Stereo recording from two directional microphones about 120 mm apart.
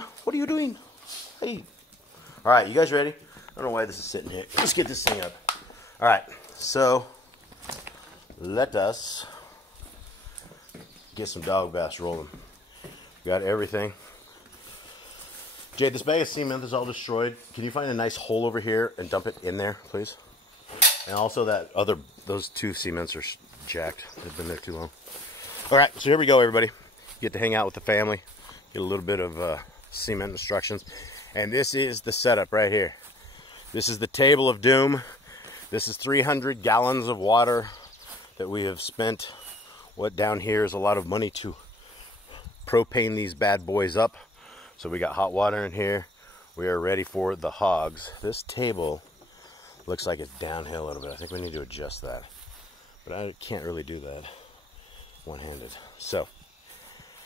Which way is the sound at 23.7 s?
20° left (ahead or behind).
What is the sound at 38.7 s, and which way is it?
Speech, 50° left (ahead or behind).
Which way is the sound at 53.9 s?
50° left (ahead or behind).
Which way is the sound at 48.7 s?
40° left (ahead or behind).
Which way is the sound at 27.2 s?
20° left (ahead or behind).